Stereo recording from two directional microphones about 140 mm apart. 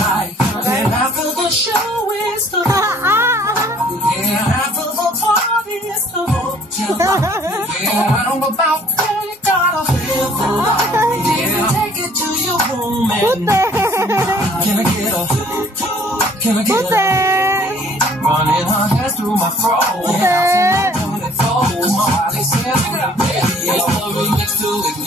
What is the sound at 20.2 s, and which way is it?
Music, 20° right (ahead or behind).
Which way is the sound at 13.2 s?
20° right (ahead or behind).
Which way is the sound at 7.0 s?
20° right (ahead or behind).